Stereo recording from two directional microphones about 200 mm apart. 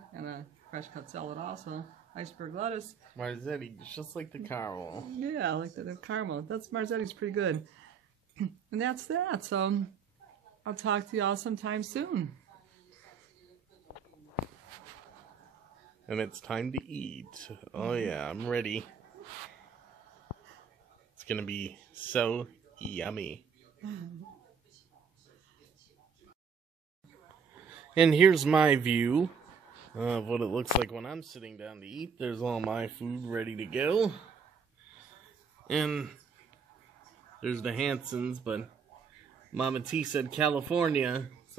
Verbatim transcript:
and a fresh cut salad also. Iceberg lettuce. Marzetti, just like the caramel. Yeah, like the, the caramel. That's Marzetti's pretty good. And that's that. So I'll talk to y'all sometime soon. And it's time to eat. Oh yeah, I'm ready. It's gonna be so yummy. And here's my view of what it looks like when I'm sitting down to eat. There's all my food ready to go. And there's the Hansons, but Mama T said California.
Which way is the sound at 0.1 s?
50° right (ahead or behind).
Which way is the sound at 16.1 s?
5° left (ahead or behind).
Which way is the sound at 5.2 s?
55° right (ahead or behind).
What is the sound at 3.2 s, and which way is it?
Speech, centre (ahead or behind).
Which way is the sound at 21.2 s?
10° left (ahead or behind).